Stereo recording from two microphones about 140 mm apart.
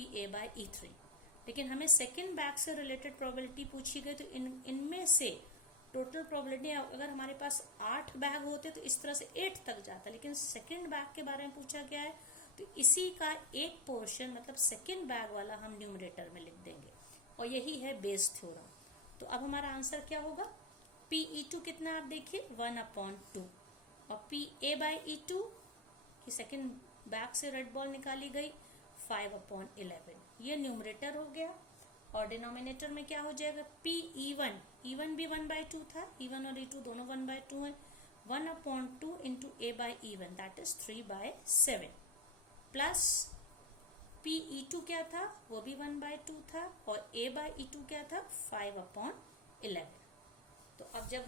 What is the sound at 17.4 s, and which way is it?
A woman's voice, 60° left (ahead or behind).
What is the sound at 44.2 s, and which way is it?
A woman's voice, 75° left (ahead or behind).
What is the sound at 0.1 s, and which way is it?
A woman's voice, 70° left (ahead or behind).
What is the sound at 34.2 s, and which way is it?
A woman's voice, 70° left (ahead or behind).